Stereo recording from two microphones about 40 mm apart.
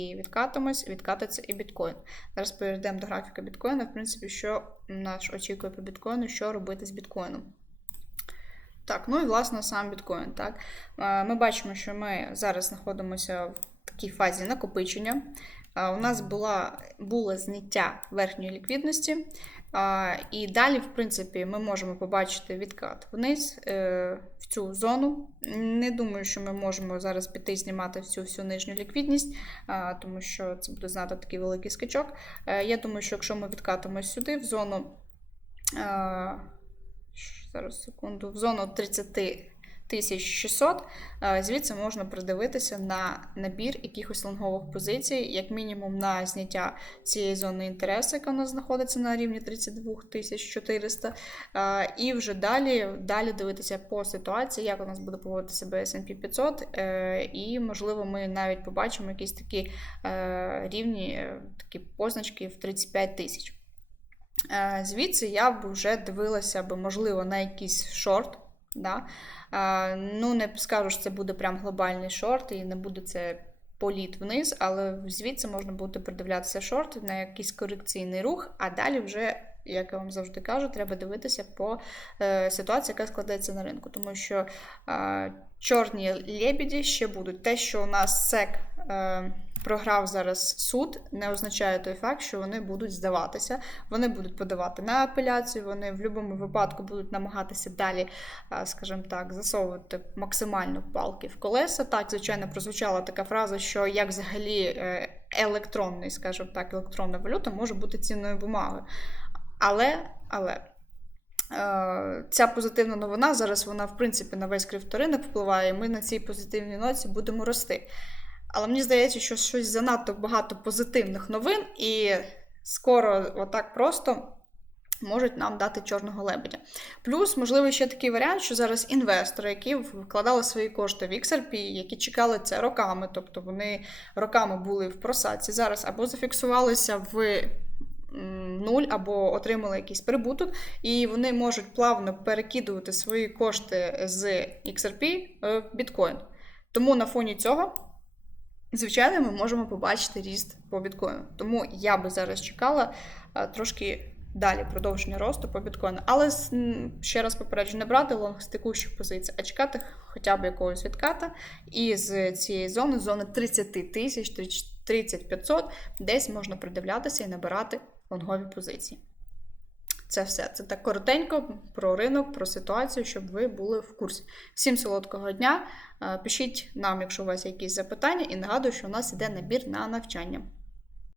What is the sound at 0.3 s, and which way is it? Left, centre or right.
Speech, centre.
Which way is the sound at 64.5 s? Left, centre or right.
Centre.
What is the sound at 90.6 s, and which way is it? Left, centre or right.
A woman's voice, centre.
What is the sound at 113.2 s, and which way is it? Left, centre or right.
A woman's voice, centre.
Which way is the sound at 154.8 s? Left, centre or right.
Centre.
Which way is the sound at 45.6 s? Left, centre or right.
Centre.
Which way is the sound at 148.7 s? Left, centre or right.
Centre.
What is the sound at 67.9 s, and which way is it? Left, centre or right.
Speech, centre.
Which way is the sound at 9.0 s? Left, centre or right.
Centre.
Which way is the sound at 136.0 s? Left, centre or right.
Centre.